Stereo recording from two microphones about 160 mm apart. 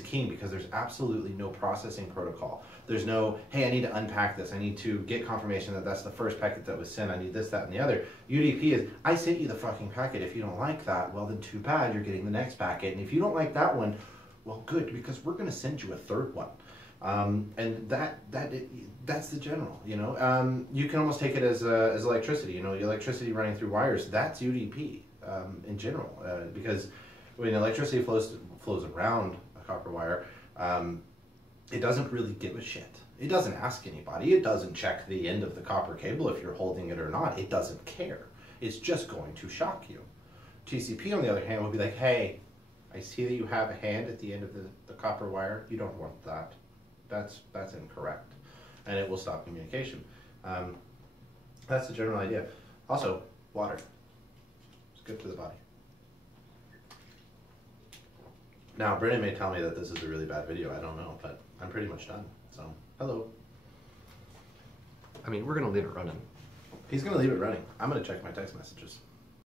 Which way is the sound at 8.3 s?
10° right (ahead or behind).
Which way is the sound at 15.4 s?
10° right (ahead or behind).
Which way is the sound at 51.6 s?
Centre (ahead or behind).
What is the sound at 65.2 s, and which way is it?
Speech, 5° right (ahead or behind).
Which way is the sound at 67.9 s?
10° right (ahead or behind).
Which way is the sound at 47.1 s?
5° right (ahead or behind).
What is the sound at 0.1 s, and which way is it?
Speech, 10° right (ahead or behind).